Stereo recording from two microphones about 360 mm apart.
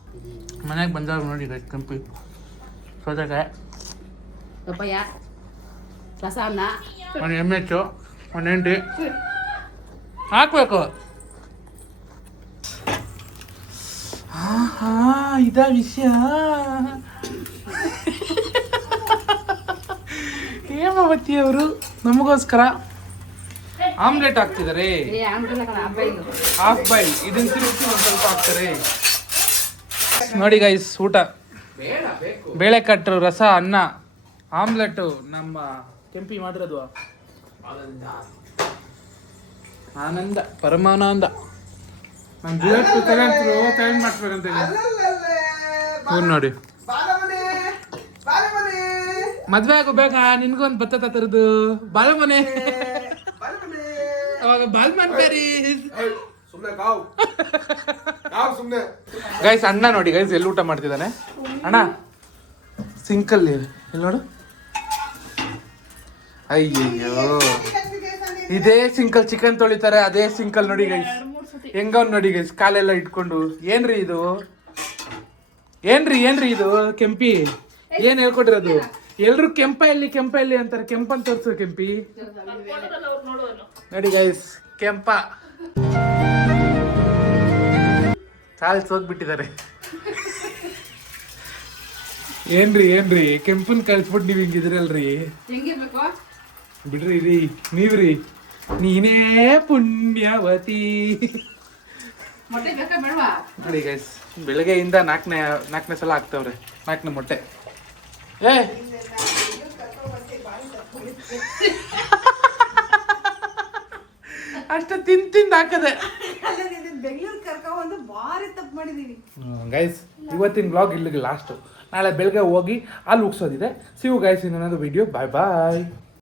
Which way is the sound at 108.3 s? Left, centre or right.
Centre.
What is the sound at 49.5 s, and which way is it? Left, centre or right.
Speech, centre.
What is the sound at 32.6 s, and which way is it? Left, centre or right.
A woman's voice, centre.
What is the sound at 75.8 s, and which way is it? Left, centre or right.
Speech, centre.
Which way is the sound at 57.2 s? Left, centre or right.
Centre.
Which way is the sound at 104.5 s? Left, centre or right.
Centre.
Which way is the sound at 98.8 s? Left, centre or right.
Centre.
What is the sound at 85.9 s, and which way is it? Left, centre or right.
Music, centre.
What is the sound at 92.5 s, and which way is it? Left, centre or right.
Speech, centre.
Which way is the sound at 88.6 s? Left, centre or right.
Centre.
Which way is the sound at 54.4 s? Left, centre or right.
Right.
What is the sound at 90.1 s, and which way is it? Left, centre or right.
Laughter, centre.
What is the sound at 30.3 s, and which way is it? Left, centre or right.
A woman's voice, centre.